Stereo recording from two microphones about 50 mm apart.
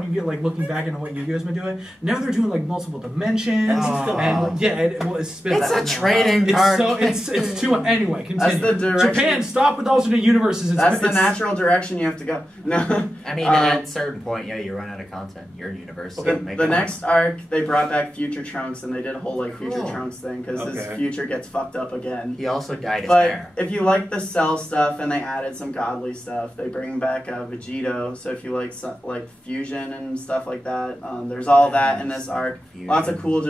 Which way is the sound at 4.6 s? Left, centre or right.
Centre.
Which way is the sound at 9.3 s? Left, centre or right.
Centre.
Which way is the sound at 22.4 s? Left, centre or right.
Centre.